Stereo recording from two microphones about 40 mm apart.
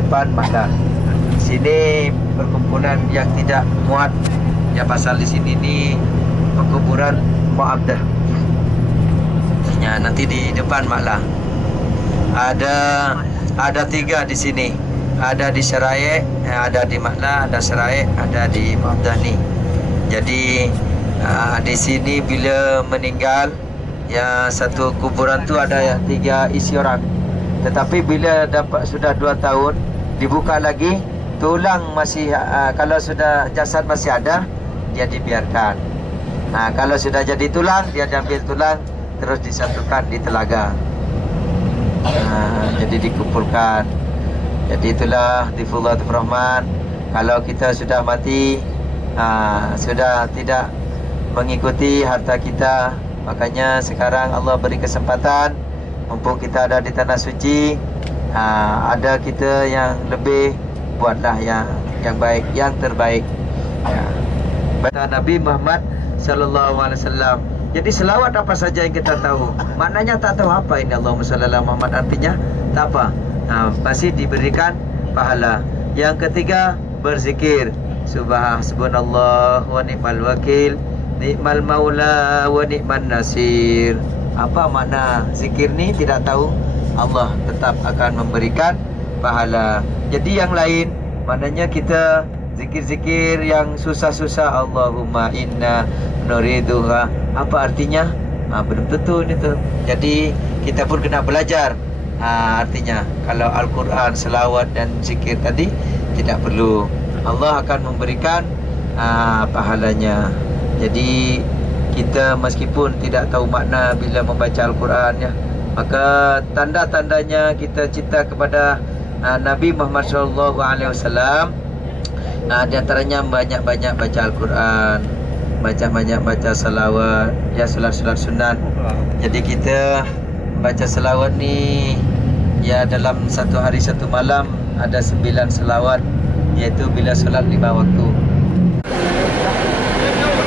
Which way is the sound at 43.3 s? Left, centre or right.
Left.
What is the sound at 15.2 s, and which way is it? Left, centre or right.
Speech, centre.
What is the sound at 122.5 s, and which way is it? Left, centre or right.
Speech, centre.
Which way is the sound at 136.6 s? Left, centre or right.
Centre.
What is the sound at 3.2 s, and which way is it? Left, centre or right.
Speech, right.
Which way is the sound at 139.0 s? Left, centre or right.
Right.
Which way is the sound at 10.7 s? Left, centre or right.
Centre.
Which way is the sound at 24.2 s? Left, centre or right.
Centre.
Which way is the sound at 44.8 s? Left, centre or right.
Centre.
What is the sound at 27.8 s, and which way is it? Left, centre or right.
Speech, left.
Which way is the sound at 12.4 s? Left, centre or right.
Centre.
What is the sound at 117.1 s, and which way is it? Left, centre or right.
Speech, left.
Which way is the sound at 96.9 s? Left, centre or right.
Centre.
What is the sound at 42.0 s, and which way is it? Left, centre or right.
Speech, centre.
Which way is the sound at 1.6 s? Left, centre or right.
Left.